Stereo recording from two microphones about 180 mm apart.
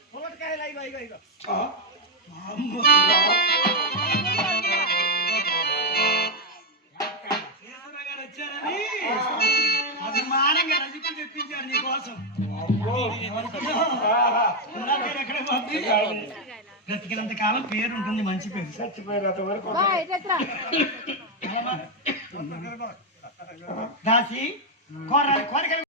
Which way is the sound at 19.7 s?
20° right (ahead or behind).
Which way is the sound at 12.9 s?
35° left (ahead or behind).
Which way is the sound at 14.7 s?
50° left (ahead or behind).